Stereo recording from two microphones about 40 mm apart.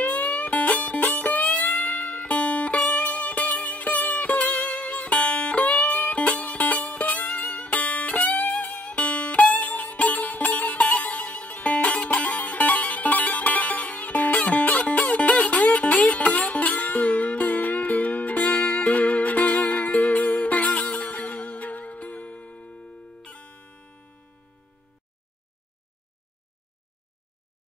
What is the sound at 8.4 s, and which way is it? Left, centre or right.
Music, left.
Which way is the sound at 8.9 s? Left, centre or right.
Left.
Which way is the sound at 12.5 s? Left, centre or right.
Left.